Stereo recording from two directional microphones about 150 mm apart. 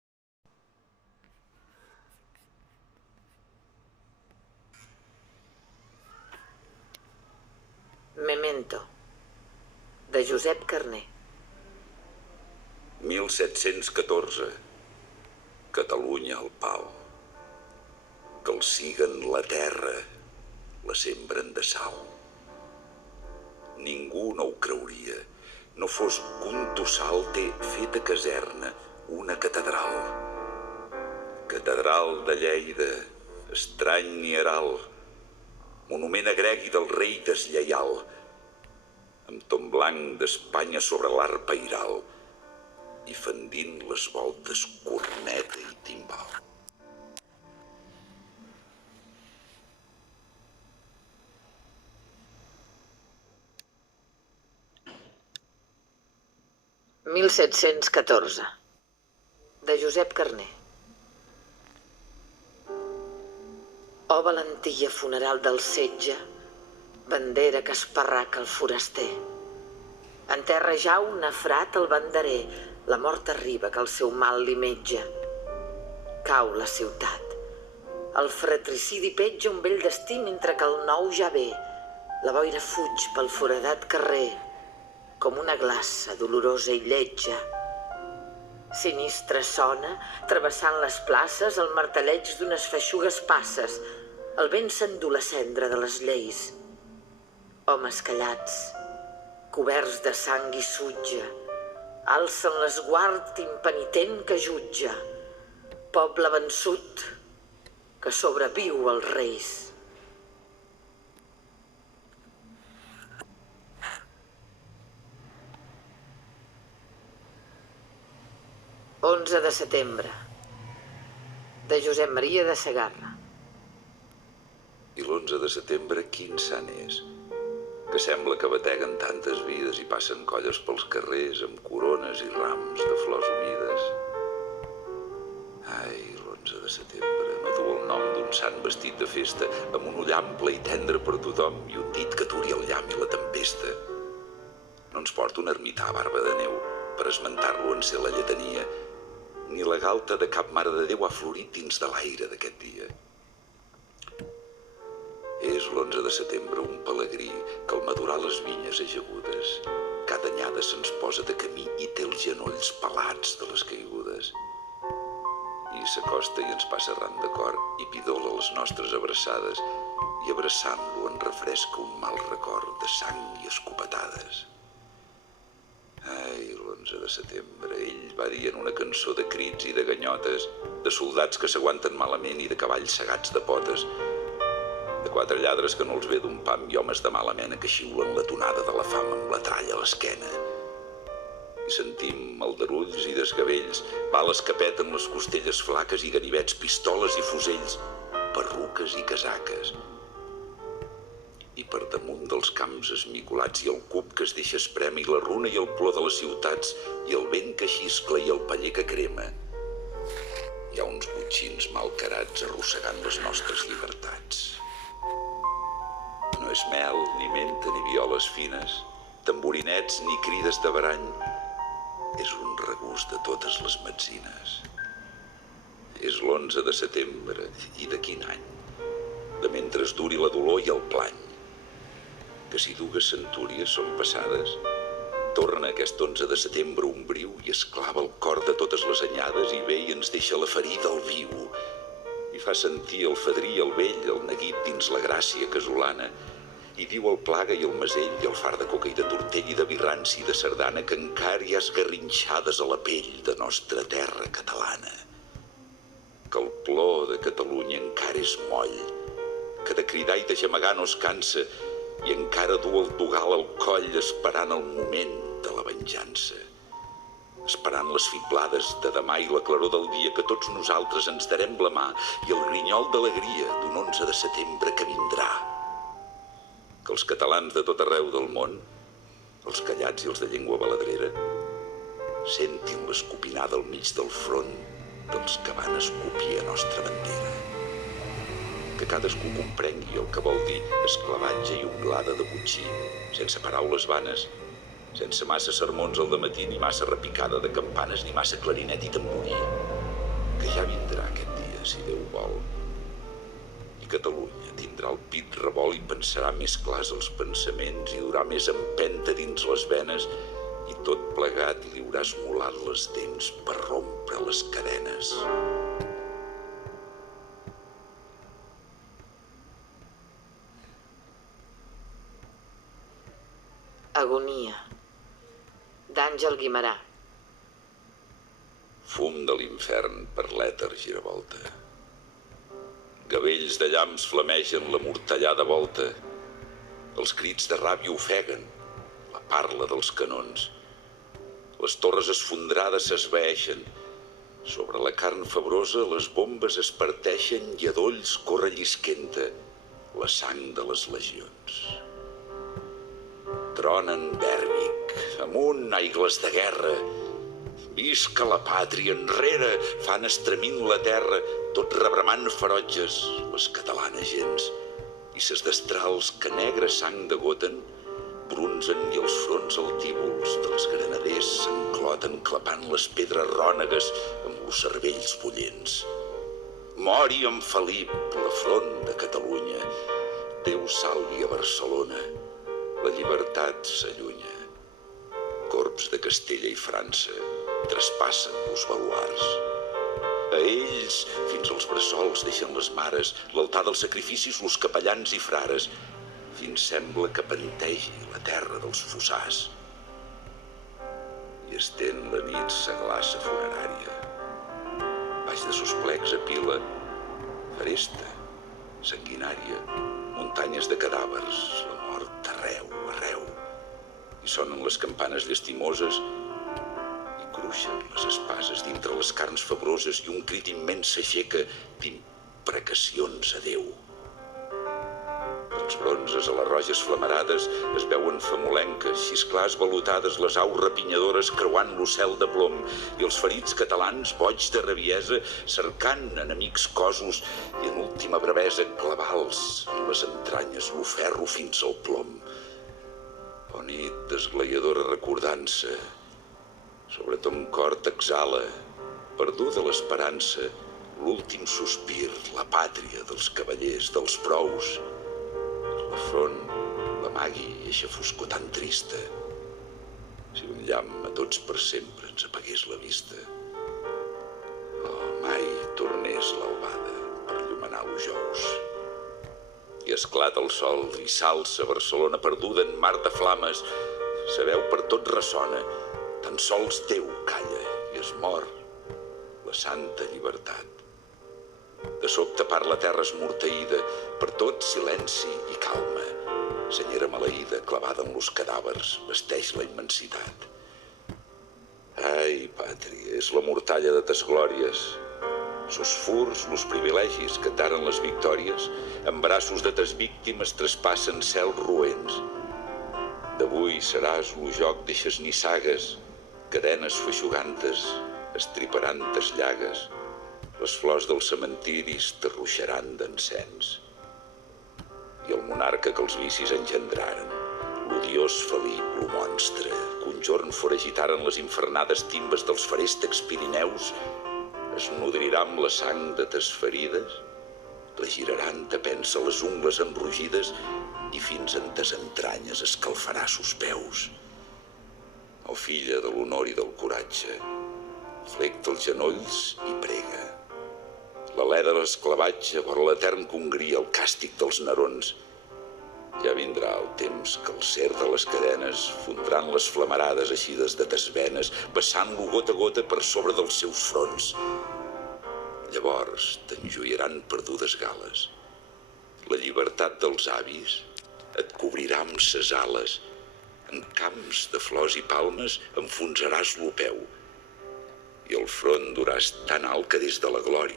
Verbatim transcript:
Memento, de Josep Carner. mil set-cents catorze. Catalunya al pal. Que el siguen la terra, la sembren de sal. Ningú no ho creuria. No fos que un tossal té feta caserna una catedral. Catedral de Lleida, estrany nieral, monument egregui del rei deslleial, amb tom blanc d'Espanya sobre l'arc pairal i fendint les voltes corneta i timbal. mil set-cents catorze. De Josep Carner. Oh, valentia funeral del setge, bandera que esparraca el foraster. En terra ja un nafrat el banderer, la mort arriba que el seu mal li metja. Cau la ciutat. El fratricidi petja un vell destí mentre que el nou ja ve. La boira fuig pel foradat carrer, com una glaça dolorosa i lletja. Sinistre sona, travessant les places, el martelleig d'unes feixugues passes. El vent s'endú la cendra de les lleis. Homes callats, coberts de sang i sutja, alcen l'esguard impenitent que jutja. Poble vençut que sobreviu als reis. onze de setembre, de Josep Maria de Segarra. I l'onze de setembre quin sant és, que sembla que bateguen tantes vides i passen colles pels carrers amb corones i rams de flors humides. Ai, l'onze de setembre no du el nom d'un sant vestit de festa, amb un ull ample i tendre per tothom i un dit que aturi el llamp i la tempesta. No ens porta un ermità a Barba de Neu per esmentar-lo en ser la lletania, ni la galta de cap Mare de Déu ha florit dins de l'aire d'aquest dia. És l'onze de setembre un pelegrí que al madurar les vinyes ajagudes cada anyada se'ns posa de camí i té els genolls pelats de les caigudes. I s'acosta i ens passa ran de cor i pidola les nostres abraçades i abraçant-lo en refresca un mal record de sang i escopetades. Ai, l'onze de setembre, ell va dir en una cançó de crits i de ganyotes, de soldats que s'aguanten malament i de cavalls segats de potes, de quatre lladres que no els ve d'un pam i homes de mala mena que xiulen la tonada de la fam amb la tralla a l'esquena. I sentim aldarulls i desgavells, bales que peten les costelles flaques i ganivets, pistoles i fusells, perruques i casaques. I per damunt dels camps esmicolats i el cub que es deixa esprema i la runa i el plor de les ciutats i el vent que xiscla i el paller que crema, hi ha uns botxins malcarats arrossegant les nostres llibertats. No és mel, ni menta, ni violes fines, tamborinets ni crides de barany. És un regust de totes les metzines. És l'onze de setembre, i de quin any? De mentre es duri la dolor i el plany. Que si dues centúries són passades, torna aquest onze de setembre un briu i esclava el cor de totes les anyades i ve i ens deixa la ferida al viu i fa sentir el fadrí, el vell, el neguit dins la gràcia casolana i diu el Plaga i el Masell i el far de coca i de tortell i de birranci i de sardana que encara hi ha esgarrinxades a la pell de nostra terra catalana. Que el plor de Catalunya encara és moll, que de cridar i de gemegar no es cansa i encara du el dogal al coll esperant el moment de la venjança, esperant les fiblades de demà i la claror del dia que tots nosaltres ens darem la mà i el grinyol d'alegria d'un onze de setembre que vindrà. Que els catalans de tot arreu del món, els callats i els de llengua baladrera, sentin l'escopinada al mig del front dels que van escopir a nostra bandera. Que cadascú comprengui el que vol dir esclavatge i unglada de botxí, sense paraules vanes, Sense massa sermons al dematí, ni massa repicada de campanes, ni massa clarinet i tamborí. Que ja vindrà aquest dia, si Déu vol. I Catalunya tindrà el pit revolt i pensarà més clars els pensaments i durà més empenta dins les venes i tot plegat li haurà esmolat les dents per rompre les cadenes. Agonia, d'Àngel Guimerà. Fum de l'infern per l'èter giravolta. Gavells de llamps flamegen la mortallada volta. Els crits de ràbia ofeguen la parla dels canons. Les torres esfondrades s'esvaeixen. Sobre la carn febrosa les bombes es parteixen i a dolls corre llisquenta la sang de les legions. Tronen Bèrbic, amunt, aigles de guerra. Visca la pàtria, enrere, fan estremint la terra, tot rebramant ferotges les catalanes gens. I ses destrals que negra sang degoten, bronzen i els fronts altívols dels granaders s'encloten clapant les pedres rònegues amb los cervells bullents. Mori en Felip, la front de Catalunya. Déu salvi a Barcelona. La llibertat s'allunya. Corps de Castella i França traspassen els baluars. A ells, fins als bressols deixen les mares, l'altar dels sacrificis los capellans i frares, fins sembla que pantegi la terra dels fossars. I estén la nit sa glaça funerària. Baix de sos plecs a pila, aresta, sanguinària, muntanyes de cadàvers, la mort arreu, arreu. I sonen les campanes llastimoses i cruixen les espases dintre les carns febroses i un crit immens s'aixeca d'imprecacions a Déu. Els bronzes a les roges flamarades es veuen famolenques, xisclars valutades les aus rapinyadores creuant l'ocel de plom i els ferits catalans, boigs de rabiesa, cercant enemics cosos i en última brevesa clavals en les entranyes lo ferro fins al plom. O nit desglaiadora recordança, sobre ton cor t'exhala, perduda l'esperança, l'últim sospir, la pàtria dels cavallers, dels prous. La front, l'amagui i eixa foscor tan trista. Si un llamp a tots per sempre ens apagués la vista. Oh, mai tornés l'albada per llumenar los jous. I esclata el sol i s'alça Barcelona perduda en mar de flames. Sa veu per tot ressona, tan sols Déu calla i es mor la santa llibertat. De sobte parla terra esmorteïda, per tot silenci i calma. Senyera maleïda, clavada en los cadàvers, vesteix la immensitat. Ai, pàtria, és la mortalla de tes glòries. Sos furs, los privilegis que taren les victòries, en braços de tes víctimes traspassen cels roents. D'avui seràs lo joc d'eixes nissagues, cadenes feixugantes estriparan tes llagues. Les flors dels cementiris t'arruixaran d'encens. I el monarca que els vicis engendraren, l'odiós Felip, lo monstre, que un jorn foragitaren les infernades timbes dels feréstecs Pirineus, es nodrirà amb la sang de tes ferides, regiraran, te pensa, les ungles enrogides i fins en tes entranyes escalfarà sos peus. O filla de l'honor i del coratge, flecta els genolls i prega. L'alè de l'esclavatge vora l'etern congria el càstig dels Nerons. Ja vindrà el temps que el cer de les cadenes fondran les flamarades eixides de tes venes, vessant-lo gota a gota per sobre dels seus fronts. Llavors t'enjoiaran perdudes gales. La llibertat dels avis et cobrirà amb ses ales. En camps de flors i palmes enfonsaràs lo peu. I el front duràs tan alt que des de la glòria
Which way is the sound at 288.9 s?
25° right (ahead or behind).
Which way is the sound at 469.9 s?
20° right (ahead or behind).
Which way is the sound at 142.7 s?
20° right (ahead or behind).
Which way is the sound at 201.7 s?
20° right (ahead or behind).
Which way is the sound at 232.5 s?
25° right (ahead or behind).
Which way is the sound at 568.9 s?
90° right.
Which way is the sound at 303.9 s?
25° right (ahead or behind).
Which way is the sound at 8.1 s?
20° right (ahead or behind).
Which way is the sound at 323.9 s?
25° right (ahead or behind).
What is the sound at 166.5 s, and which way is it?
Speech, 20° right (ahead or behind).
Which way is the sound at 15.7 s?
20° right (ahead or behind).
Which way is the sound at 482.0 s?
25° right (ahead or behind).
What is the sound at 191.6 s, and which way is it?
Speech, 20° right (ahead or behind).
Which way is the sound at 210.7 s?
25° right (ahead or behind).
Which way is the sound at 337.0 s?
25° right (ahead or behind).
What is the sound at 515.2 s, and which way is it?
Speech, 25° right (ahead or behind).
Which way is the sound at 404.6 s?
30° right (ahead or behind).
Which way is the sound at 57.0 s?
20° right (ahead or behind).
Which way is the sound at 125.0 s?
20° right (ahead or behind).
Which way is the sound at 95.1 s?
20° right (ahead or behind).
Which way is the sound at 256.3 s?
25° right (ahead or behind).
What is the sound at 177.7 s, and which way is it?
Speech, 20° right (ahead or behind).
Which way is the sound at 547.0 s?
20° right (ahead or behind).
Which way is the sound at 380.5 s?
25° right (ahead or behind).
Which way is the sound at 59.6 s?
20° right (ahead or behind).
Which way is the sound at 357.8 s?
25° right (ahead or behind).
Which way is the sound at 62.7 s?
25° right (ahead or behind).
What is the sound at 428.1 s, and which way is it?
Speech, 25° right (ahead or behind).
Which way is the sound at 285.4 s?
25° right (ahead or behind).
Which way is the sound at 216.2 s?
25° right (ahead or behind).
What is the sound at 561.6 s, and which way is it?
A man's voice, 55° right (ahead or behind).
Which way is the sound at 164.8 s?
25° right (ahead or behind).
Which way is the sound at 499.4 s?
20° right (ahead or behind).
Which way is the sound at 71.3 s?
20° right (ahead or behind).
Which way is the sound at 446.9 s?
25° right (ahead or behind).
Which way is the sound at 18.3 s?
15° right (ahead or behind).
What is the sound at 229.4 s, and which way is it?
Speech, 25° right (ahead or behind).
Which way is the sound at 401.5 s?
20° right (ahead or behind).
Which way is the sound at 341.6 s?
25° right (ahead or behind).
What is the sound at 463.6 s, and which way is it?
Music, 30° right (ahead or behind).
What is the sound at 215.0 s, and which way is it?
Music, 30° right (ahead or behind).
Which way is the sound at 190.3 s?
20° right (ahead or behind).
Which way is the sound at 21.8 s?
20° right (ahead or behind).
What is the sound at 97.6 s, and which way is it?
A man's voice, 20° right (ahead or behind).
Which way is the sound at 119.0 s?
20° right (ahead or behind).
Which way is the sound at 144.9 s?
25° right (ahead or behind).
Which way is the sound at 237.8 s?
25° right (ahead or behind).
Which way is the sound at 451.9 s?
25° right (ahead or behind).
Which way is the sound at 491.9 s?
25° right (ahead or behind).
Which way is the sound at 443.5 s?
25° right (ahead or behind).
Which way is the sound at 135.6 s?
20° right (ahead or behind).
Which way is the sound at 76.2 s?
20° right (ahead or behind).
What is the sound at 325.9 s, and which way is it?
A man's voice, 25° right (ahead or behind).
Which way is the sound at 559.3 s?
25° right (ahead or behind).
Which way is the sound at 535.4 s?
20° right (ahead or behind).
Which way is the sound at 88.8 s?
20° right (ahead or behind).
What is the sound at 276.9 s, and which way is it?
Speech, 25° right (ahead or behind).